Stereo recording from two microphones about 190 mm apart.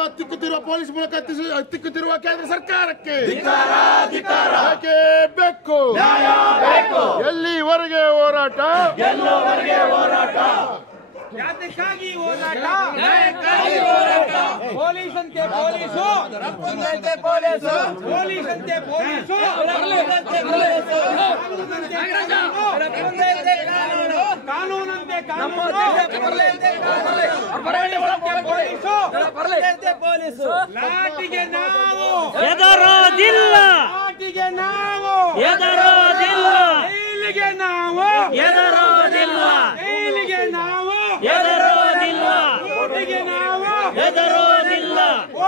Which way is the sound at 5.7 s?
25° left (ahead or behind).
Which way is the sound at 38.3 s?
65° left (ahead or behind).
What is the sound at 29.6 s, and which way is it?
A man's voice, 40° right (ahead or behind).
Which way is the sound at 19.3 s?
35° left (ahead or behind).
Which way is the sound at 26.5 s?
65° right (ahead or behind).